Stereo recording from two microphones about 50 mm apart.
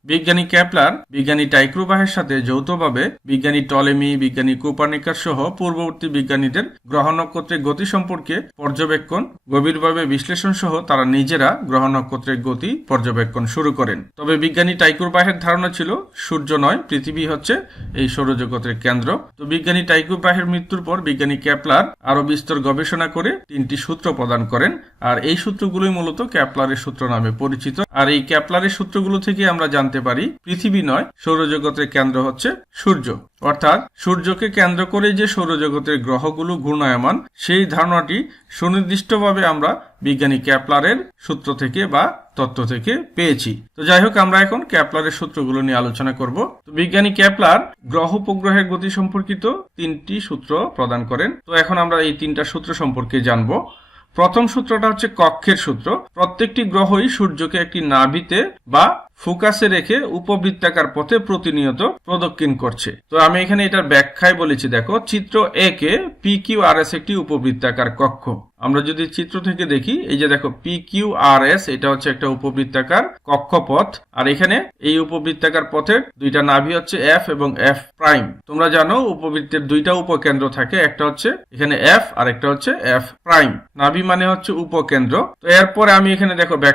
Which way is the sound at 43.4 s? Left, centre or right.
Centre.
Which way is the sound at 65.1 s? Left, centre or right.
Centre.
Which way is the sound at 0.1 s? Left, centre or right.
Centre.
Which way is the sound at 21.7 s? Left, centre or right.
Centre.